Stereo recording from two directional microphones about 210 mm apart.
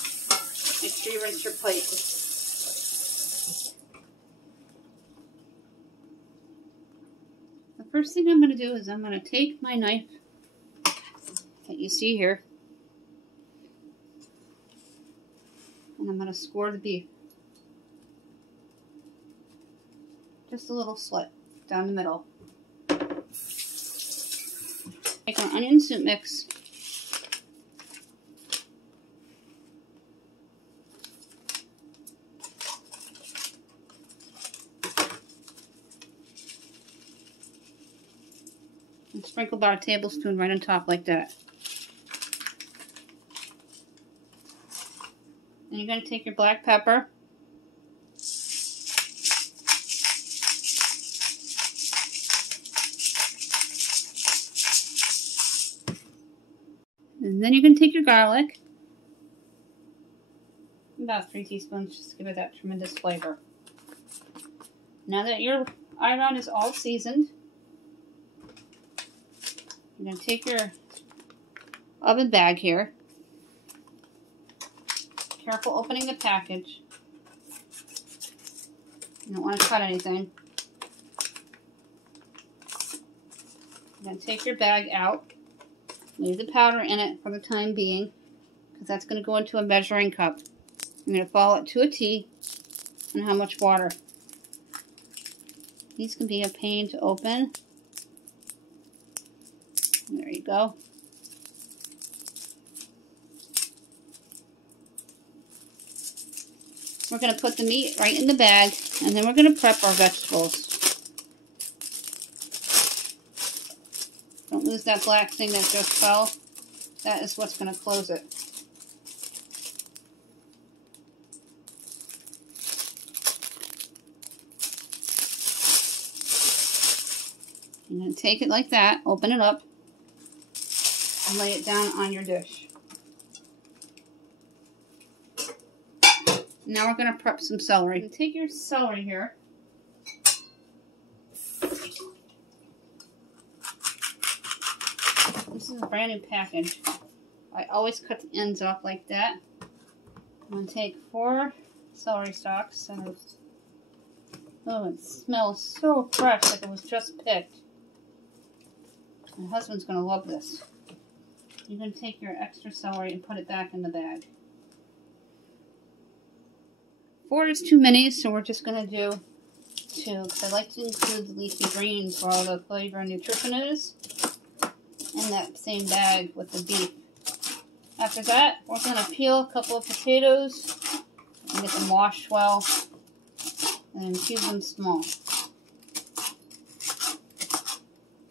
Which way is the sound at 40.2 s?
45° right (ahead or behind).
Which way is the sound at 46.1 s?
35° right (ahead or behind).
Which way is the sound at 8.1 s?
30° right (ahead or behind).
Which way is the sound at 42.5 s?
40° right (ahead or behind).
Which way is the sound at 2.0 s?
Centre (ahead or behind).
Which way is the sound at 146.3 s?
30° right (ahead or behind).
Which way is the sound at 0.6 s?
15° right (ahead or behind).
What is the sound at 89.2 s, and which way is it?
Speech, 30° right (ahead or behind).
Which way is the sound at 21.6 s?
60° right (ahead or behind).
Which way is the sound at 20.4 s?
30° right (ahead or behind).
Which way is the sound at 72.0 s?
35° right (ahead or behind).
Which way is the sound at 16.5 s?
30° right (ahead or behind).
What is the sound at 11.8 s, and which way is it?
Speech, 40° right (ahead or behind).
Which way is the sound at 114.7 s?
35° right (ahead or behind).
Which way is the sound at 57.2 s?
40° right (ahead or behind).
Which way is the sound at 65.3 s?
20° right (ahead or behind).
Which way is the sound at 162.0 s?
30° right (ahead or behind).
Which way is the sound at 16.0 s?
35° right (ahead or behind).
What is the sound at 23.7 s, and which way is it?
Water tap, 15° right (ahead or behind).